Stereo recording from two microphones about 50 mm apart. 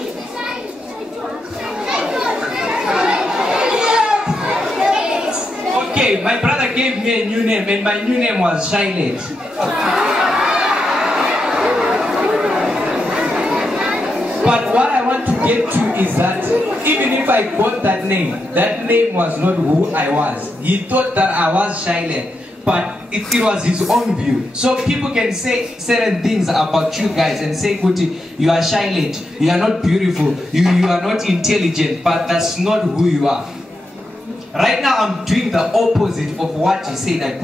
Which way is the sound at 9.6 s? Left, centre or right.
Centre.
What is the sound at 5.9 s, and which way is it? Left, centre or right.
A man's voice, centre.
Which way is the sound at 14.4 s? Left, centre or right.
Right.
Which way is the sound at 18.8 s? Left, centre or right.
Right.